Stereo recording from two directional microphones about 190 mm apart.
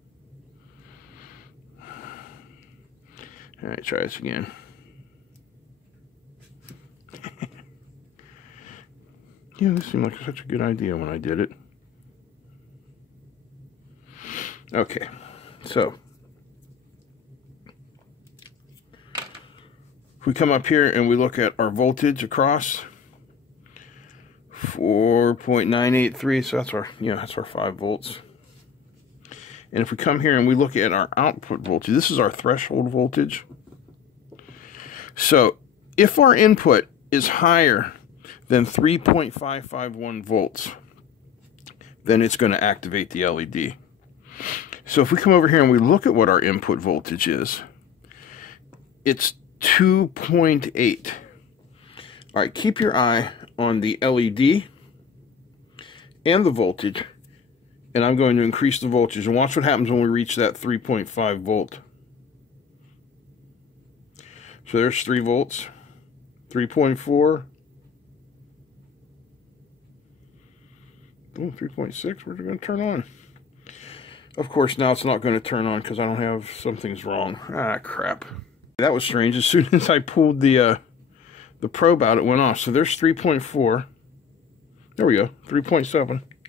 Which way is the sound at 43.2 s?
40° left (ahead or behind).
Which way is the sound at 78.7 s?
25° left (ahead or behind).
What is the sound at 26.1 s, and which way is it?
Speech, centre (ahead or behind).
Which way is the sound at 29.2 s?
40° left (ahead or behind).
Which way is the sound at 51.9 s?
30° left (ahead or behind).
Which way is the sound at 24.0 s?
40° left (ahead or behind).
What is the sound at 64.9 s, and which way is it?
Speech, 40° left (ahead or behind).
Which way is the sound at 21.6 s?
40° left (ahead or behind).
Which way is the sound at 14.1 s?
45° left (ahead or behind).